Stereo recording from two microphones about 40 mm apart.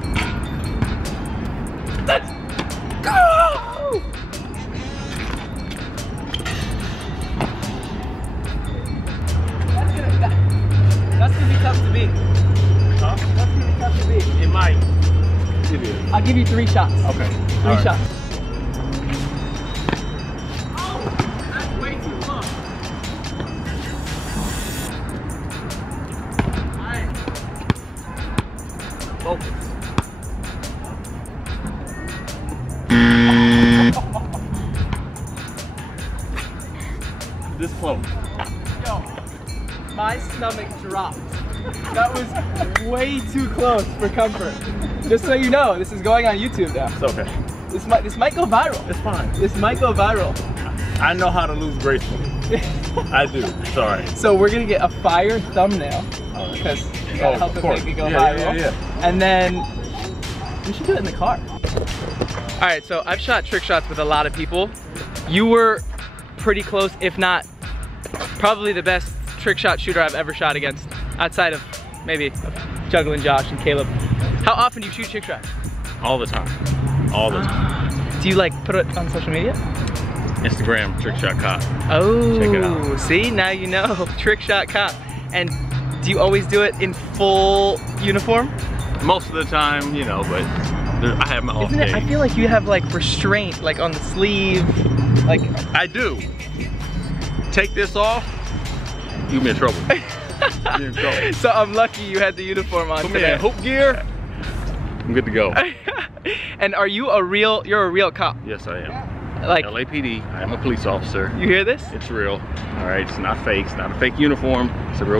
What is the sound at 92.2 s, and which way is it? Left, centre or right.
Speech, centre.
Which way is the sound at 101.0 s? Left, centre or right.
Centre.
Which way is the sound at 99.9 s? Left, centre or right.
Centre.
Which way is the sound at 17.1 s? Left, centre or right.
Centre.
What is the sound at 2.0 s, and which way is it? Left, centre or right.
Bow-wow, centre.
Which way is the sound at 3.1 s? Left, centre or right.
Centre.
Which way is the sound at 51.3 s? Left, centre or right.
Centre.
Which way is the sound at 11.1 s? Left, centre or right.
Centre.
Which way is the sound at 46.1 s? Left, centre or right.
Centre.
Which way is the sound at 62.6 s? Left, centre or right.
Centre.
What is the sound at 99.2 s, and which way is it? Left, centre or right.
Speech, centre.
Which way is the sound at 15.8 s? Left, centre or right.
Centre.